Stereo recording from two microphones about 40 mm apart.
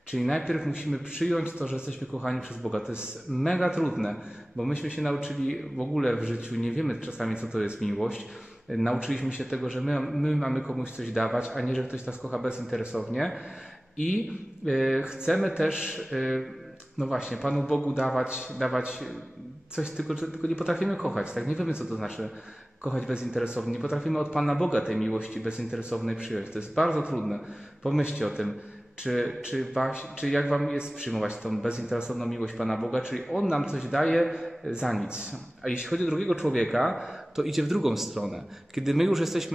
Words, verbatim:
Czyli najpierw musimy przyjąć to, że jesteśmy kochani przez Boga. To jest mega trudne, bo myśmy się nauczyli w ogóle w życiu, nie wiemy czasami, co to jest miłość. Nauczyliśmy się tego, że my, my mamy komuś coś dawać, a nie, że ktoś nas kocha bezinteresownie. I y, chcemy też, y, no właśnie, Panu Bogu dawać, dawać coś, tylko, że tylko nie potrafimy kochać. Tak? Nie wiemy, co to znaczy kochać bezinteresownie. Nie potrafimy od Pana Boga tej miłości bezinteresownej przyjąć. To jest bardzo trudne. Pomyślcie o tym. Czy, czy, was, czy jak Wam jest przyjmować tą bezinteresowną miłość Pana Boga, czyli On nam coś daje za nic. A jeśli chodzi o drugiego człowieka, to idzie w drugą stronę. Kiedy my już jesteśmy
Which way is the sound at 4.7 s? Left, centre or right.
Centre.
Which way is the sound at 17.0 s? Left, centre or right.
Centre.